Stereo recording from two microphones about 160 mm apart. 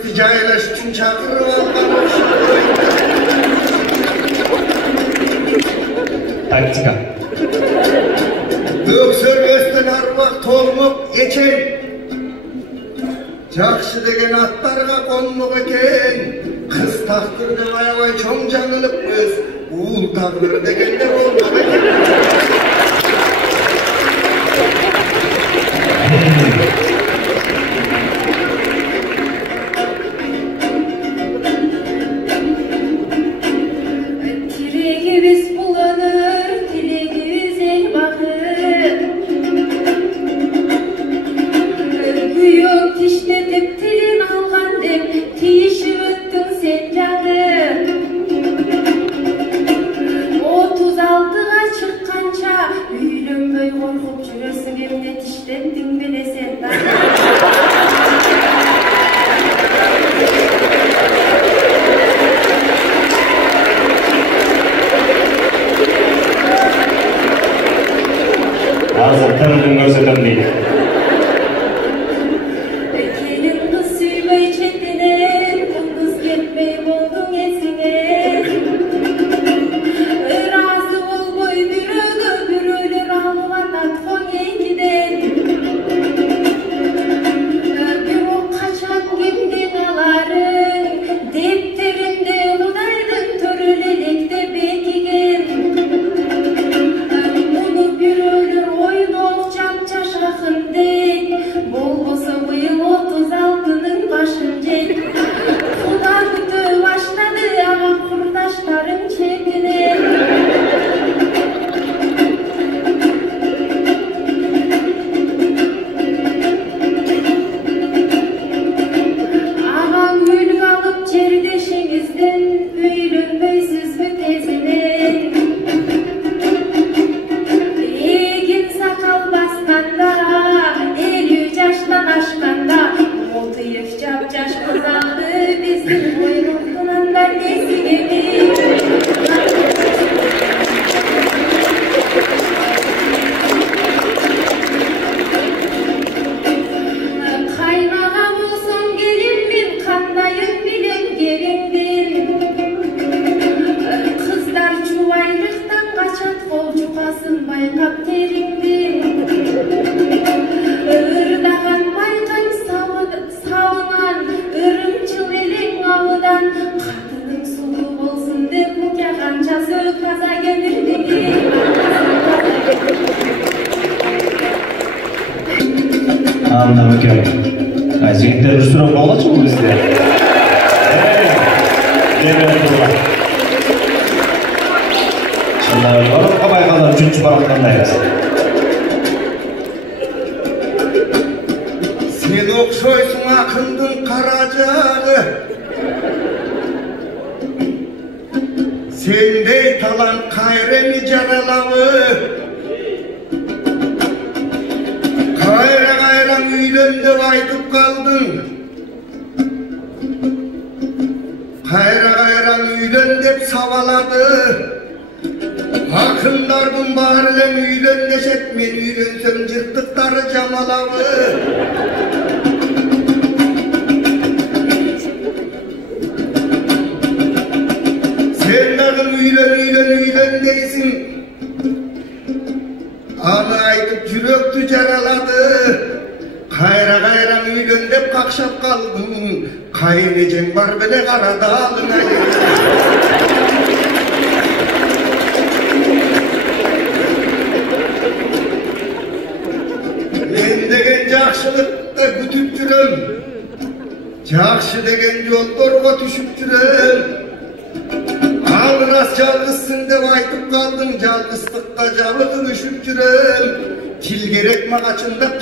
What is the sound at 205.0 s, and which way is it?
Music, 20° right (ahead or behind).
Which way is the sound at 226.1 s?
20° right (ahead or behind).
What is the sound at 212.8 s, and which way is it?
Music, 20° right (ahead or behind).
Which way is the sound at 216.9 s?
20° right (ahead or behind).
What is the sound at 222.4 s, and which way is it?
Music, 20° right (ahead or behind).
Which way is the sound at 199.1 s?
25° right (ahead or behind).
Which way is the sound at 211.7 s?
20° right (ahead or behind).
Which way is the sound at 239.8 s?
25° right (ahead or behind).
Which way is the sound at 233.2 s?
20° right (ahead or behind).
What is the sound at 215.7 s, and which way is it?
Music, 20° right (ahead or behind).